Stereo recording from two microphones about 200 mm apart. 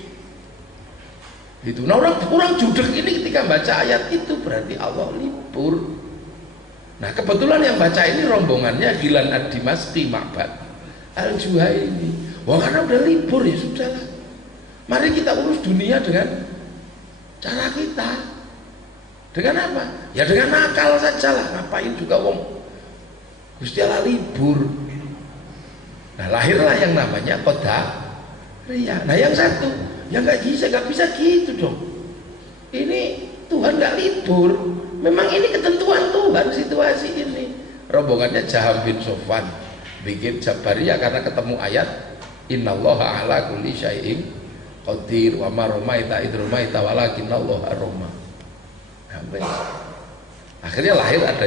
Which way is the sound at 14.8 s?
15° right (ahead or behind).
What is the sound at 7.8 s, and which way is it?
A man's voice, 15° right (ahead or behind).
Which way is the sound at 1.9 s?
20° right (ahead or behind).